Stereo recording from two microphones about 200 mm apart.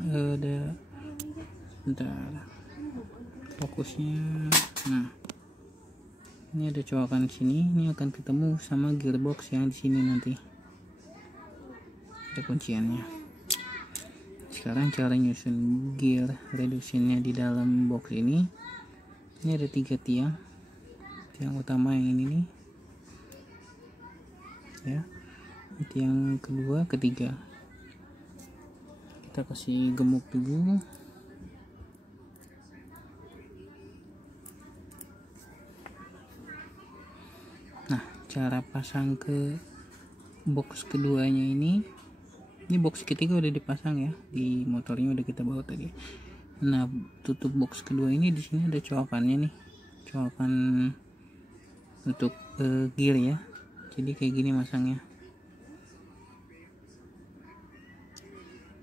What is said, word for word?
ada bentar fokusnya. Nah ini ada colokan sini, ini akan ketemu sama gearbox yang di sini nanti ada kunciannya. Sekarang cara nyusun gear reductionnya di dalam box ini. Ini ada tiga tiang, tiang utama yang ini nih ya, tiang kedua, ketiga. Kita kasih gemuk dulu. Nah, cara pasang ke box keduanya ini, ini box ketiga udah dipasang ya, di motornya udah kita bawa tadi. Nah, tutup box kedua ini di sini ada colokannya nih, colokan untuk uh, gear ya. Jadi kayak gini masangnya.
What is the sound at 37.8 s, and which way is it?
Speech, 5° left (ahead or behind).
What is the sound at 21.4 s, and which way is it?
Speech, 5° left (ahead or behind).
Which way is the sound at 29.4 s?
25° left (ahead or behind).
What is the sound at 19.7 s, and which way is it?
Speech, centre (ahead or behind).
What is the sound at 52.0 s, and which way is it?
Speech, 10° left (ahead or behind).